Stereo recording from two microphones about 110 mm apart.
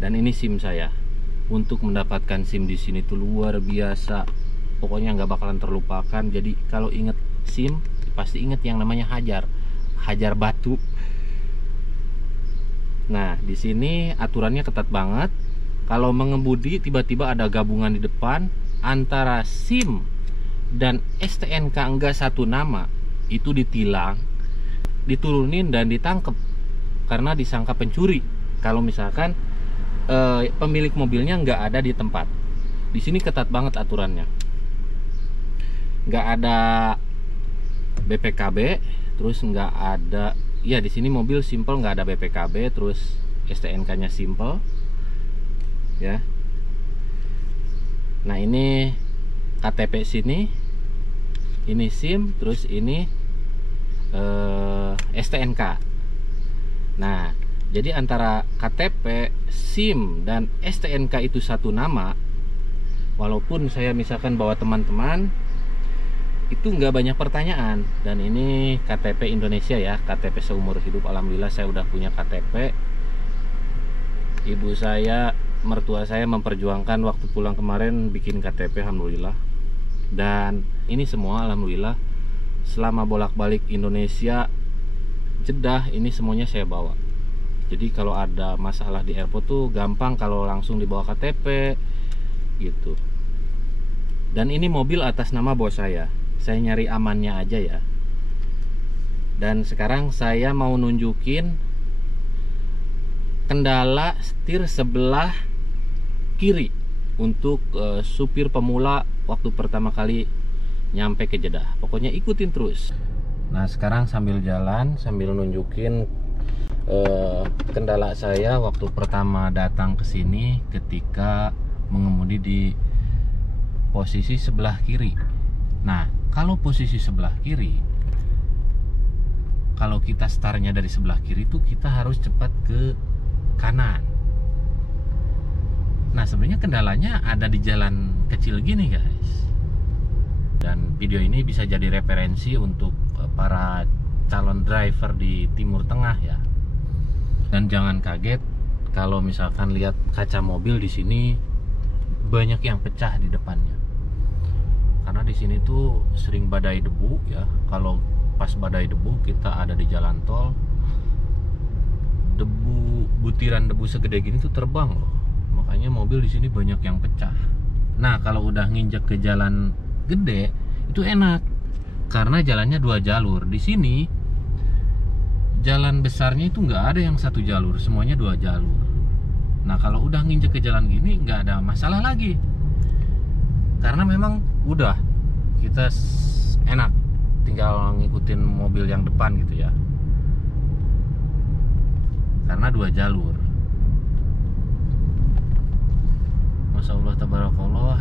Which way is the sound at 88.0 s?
10° right (ahead or behind).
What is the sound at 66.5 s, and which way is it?
Speech, 5° right (ahead or behind).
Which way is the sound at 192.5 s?
15° right (ahead or behind).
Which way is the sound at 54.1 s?
10° right (ahead or behind).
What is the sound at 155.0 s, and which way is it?
Speech, 20° right (ahead or behind).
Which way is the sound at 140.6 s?
Centre (ahead or behind).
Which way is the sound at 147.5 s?
15° right (ahead or behind).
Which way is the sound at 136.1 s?
20° right (ahead or behind).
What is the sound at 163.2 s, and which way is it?
Speech, 15° right (ahead or behind).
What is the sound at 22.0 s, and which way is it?
Speech, 5° right (ahead or behind).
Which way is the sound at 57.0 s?
5° right (ahead or behind).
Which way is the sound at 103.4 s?
10° right (ahead or behind).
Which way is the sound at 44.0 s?
10° right (ahead or behind).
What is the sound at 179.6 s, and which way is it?
Speech, 15° right (ahead or behind).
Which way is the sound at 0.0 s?
10° right (ahead or behind).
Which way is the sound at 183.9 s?
15° right (ahead or behind).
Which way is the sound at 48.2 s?
10° right (ahead or behind).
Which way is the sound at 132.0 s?
20° right (ahead or behind).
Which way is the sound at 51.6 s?
10° right (ahead or behind).